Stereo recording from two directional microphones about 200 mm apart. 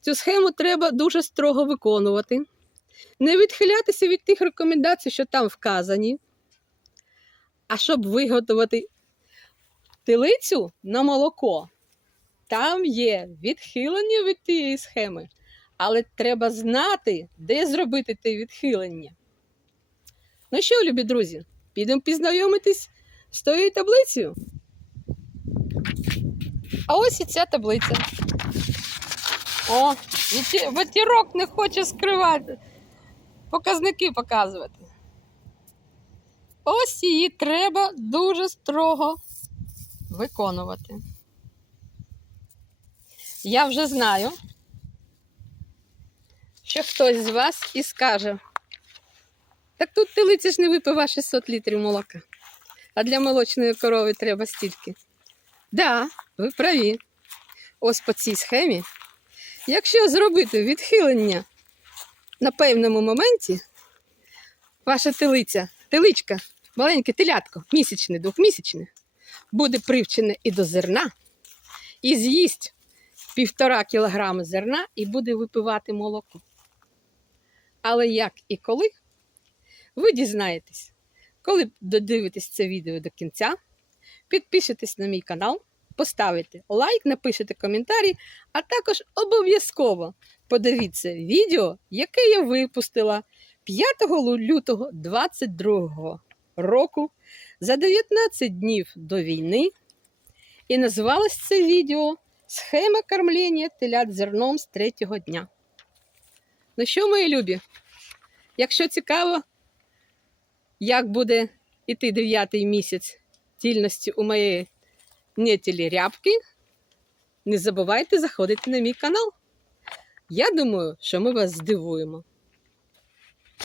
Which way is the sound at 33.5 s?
Centre (ahead or behind).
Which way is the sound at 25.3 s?
45° right (ahead or behind).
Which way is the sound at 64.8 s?
5° right (ahead or behind).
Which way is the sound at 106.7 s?
Centre (ahead or behind).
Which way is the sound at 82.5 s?
5° right (ahead or behind).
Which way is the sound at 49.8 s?
5° right (ahead or behind).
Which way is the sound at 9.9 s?
Centre (ahead or behind).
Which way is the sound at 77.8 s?
Centre (ahead or behind).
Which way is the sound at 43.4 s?
Centre (ahead or behind).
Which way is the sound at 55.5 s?
5° right (ahead or behind).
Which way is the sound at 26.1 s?
5° right (ahead or behind).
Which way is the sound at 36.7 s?
Centre (ahead or behind).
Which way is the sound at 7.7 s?
5° left (ahead or behind).